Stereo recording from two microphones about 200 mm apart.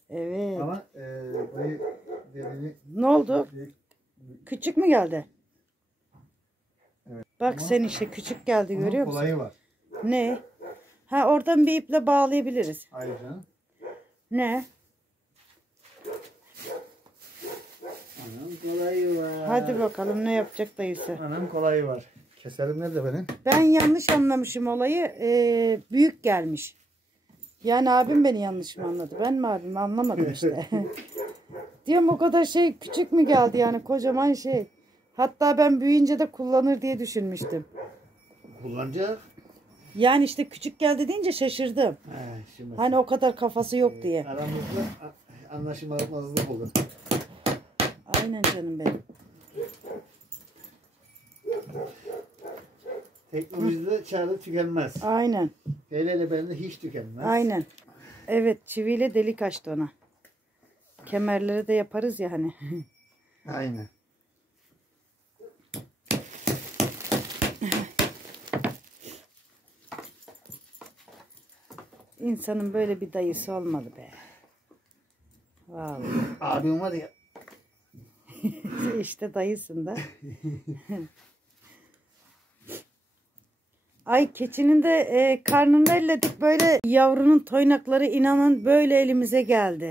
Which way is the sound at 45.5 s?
35° right (ahead or behind).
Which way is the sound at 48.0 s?
25° right (ahead or behind).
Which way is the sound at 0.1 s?
5° right (ahead or behind).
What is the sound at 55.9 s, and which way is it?
Speech, 35° right (ahead or behind).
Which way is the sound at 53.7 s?
35° right (ahead or behind).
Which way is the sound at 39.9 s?
25° right (ahead or behind).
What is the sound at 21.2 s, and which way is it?
Speech, 50° right (ahead or behind).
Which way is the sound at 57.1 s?
15° right (ahead or behind).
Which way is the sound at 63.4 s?
15° left (ahead or behind).